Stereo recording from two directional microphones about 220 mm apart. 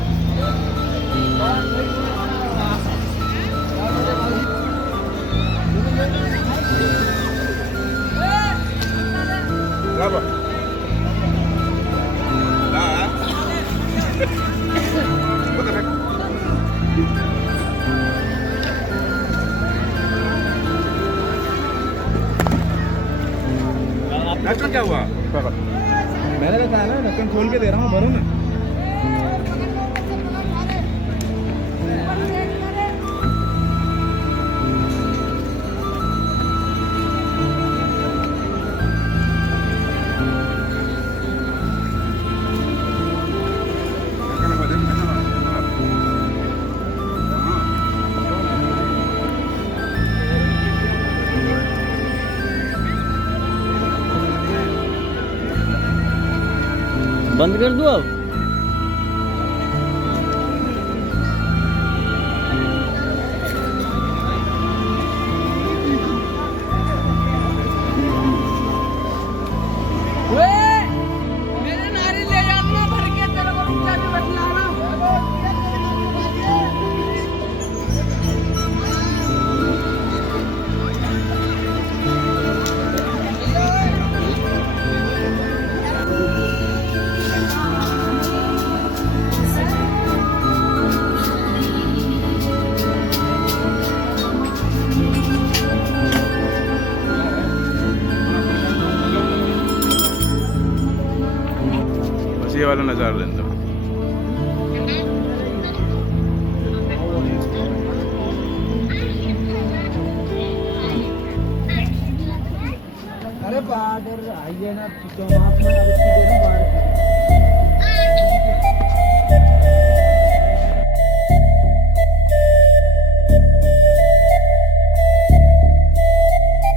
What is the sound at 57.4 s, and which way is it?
Music, 20° right (ahead or behind).